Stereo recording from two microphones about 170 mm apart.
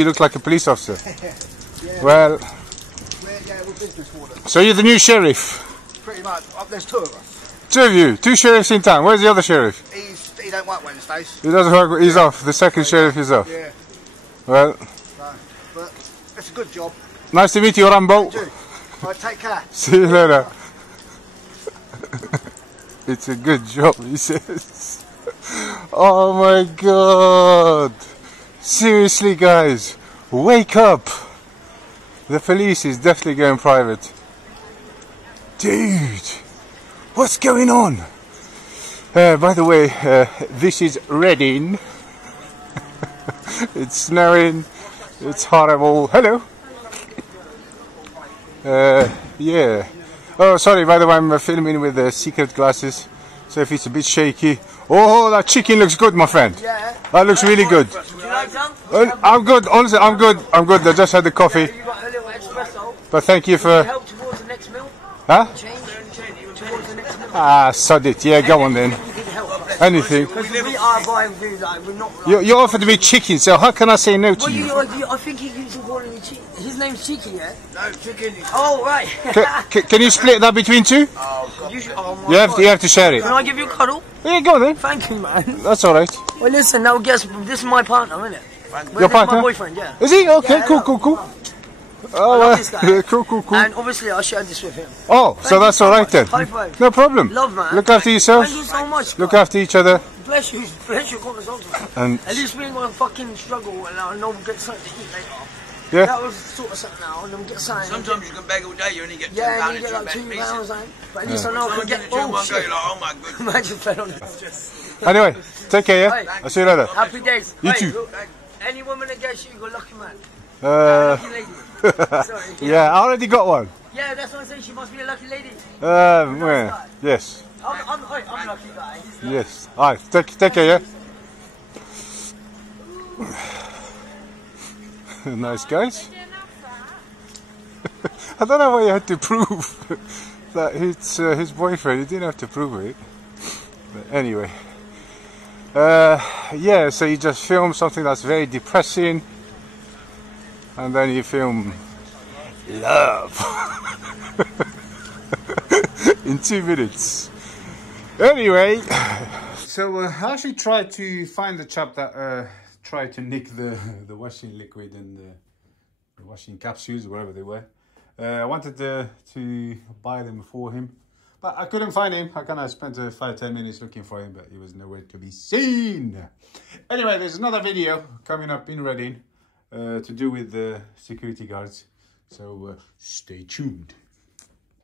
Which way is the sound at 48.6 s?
Centre (ahead or behind).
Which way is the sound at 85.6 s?
Centre (ahead or behind).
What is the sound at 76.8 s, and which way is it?
Speech, 30° left (ahead or behind).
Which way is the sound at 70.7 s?
20° left (ahead or behind).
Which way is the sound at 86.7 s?
10° right (ahead or behind).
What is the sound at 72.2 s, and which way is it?
Speech, centre (ahead or behind).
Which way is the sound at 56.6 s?
15° left (ahead or behind).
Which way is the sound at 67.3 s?
Centre (ahead or behind).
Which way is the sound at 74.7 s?
20° left (ahead or behind).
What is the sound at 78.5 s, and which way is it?
Speech, 10° left (ahead or behind).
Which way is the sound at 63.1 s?
Centre (ahead or behind).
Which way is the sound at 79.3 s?
Centre (ahead or behind).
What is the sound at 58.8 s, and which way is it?
A man's voice, centre (ahead or behind).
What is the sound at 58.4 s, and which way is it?
Speech, 10° left (ahead or behind).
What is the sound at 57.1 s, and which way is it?
A man's voice, centre (ahead or behind).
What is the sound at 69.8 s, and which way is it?
Speech, centre (ahead or behind).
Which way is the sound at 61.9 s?
10° left (ahead or behind).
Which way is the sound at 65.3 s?
Centre (ahead or behind).